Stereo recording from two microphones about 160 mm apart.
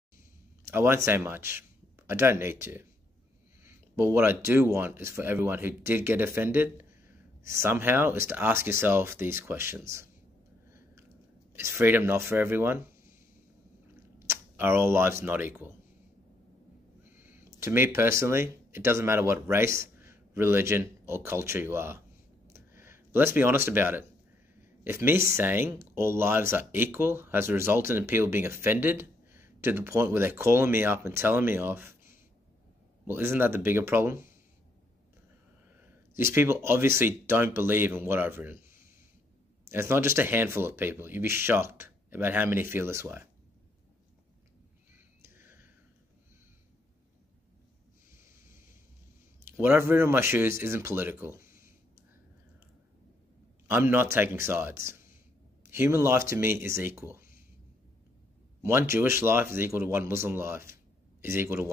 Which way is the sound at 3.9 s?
15° right (ahead or behind).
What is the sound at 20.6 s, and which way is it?
Speech, 15° right (ahead or behind).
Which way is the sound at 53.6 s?
15° right (ahead or behind).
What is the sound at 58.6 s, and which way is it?
Speech, 15° right (ahead or behind).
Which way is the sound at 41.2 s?
15° right (ahead or behind).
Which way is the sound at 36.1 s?
15° right (ahead or behind).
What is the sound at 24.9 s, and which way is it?
Speech, 15° right (ahead or behind).